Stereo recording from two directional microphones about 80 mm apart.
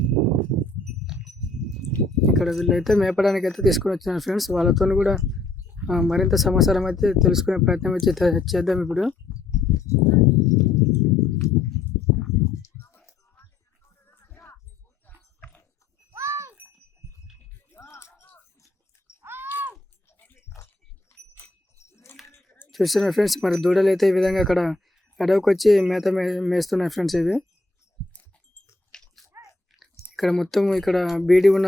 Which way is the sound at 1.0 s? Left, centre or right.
Centre.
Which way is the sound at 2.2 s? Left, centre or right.
Centre.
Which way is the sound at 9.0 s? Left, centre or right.
Centre.